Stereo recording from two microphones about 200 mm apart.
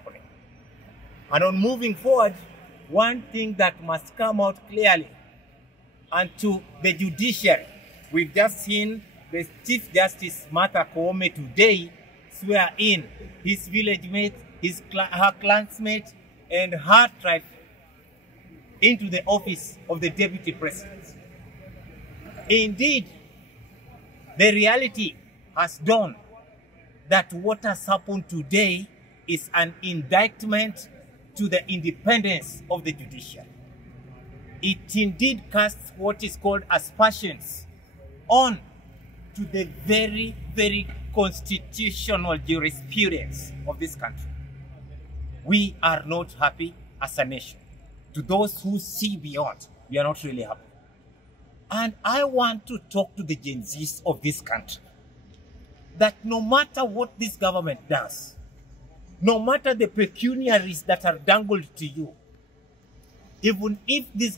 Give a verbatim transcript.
And on moving forward, one thing that must come out clearly, and to the judiciary, we've just seen the Chief Justice Martha Koome today swear in his village mate, his cl her clansmate, and her tribe into the office of the Deputy President. Indeed, the reality has dawned that what has happened today is an indictment to the independence of the judiciary. It indeed casts what is called aspersions on to the very, very constitutional jurisprudence of this country. We are not happy as a nation. To those who see beyond, we are not really happy. And I want to talk to the Gen Zs of this country that no matter what this government does, no matter the pecuniaries that are dangled to you, even if this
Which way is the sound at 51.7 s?
25° left (ahead or behind).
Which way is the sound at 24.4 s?
20° left (ahead or behind).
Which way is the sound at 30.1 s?
20° left (ahead or behind).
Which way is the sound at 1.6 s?
20° left (ahead or behind).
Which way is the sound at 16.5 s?
20° left (ahead or behind).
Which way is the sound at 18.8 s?
20° left (ahead or behind).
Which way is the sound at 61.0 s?
30° left (ahead or behind).